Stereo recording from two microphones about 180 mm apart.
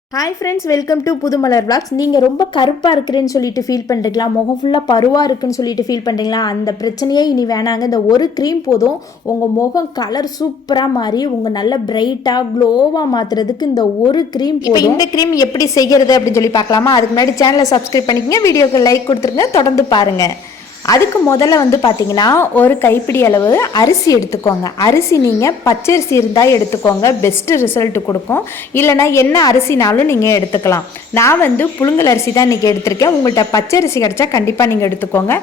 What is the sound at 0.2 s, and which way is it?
Speech, 20° left (ahead or behind).